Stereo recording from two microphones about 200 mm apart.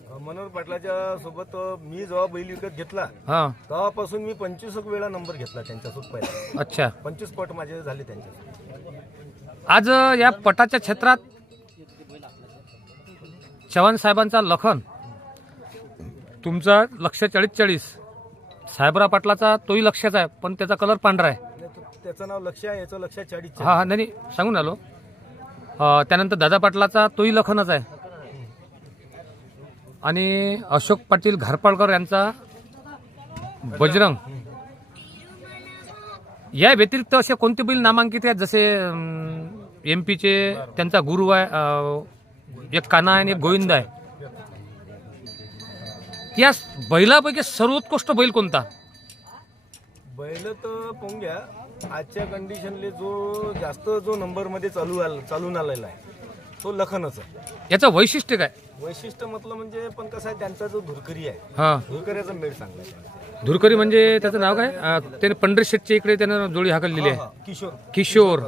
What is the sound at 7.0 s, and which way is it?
Speech, 10° left (ahead or behind).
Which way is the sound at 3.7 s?
10° left (ahead or behind).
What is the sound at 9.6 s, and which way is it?
A man's voice, 5° right (ahead or behind).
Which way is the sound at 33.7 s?
5° right (ahead or behind).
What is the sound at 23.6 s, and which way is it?
Speech, 10° right (ahead or behind).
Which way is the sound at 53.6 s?
10° left (ahead or behind).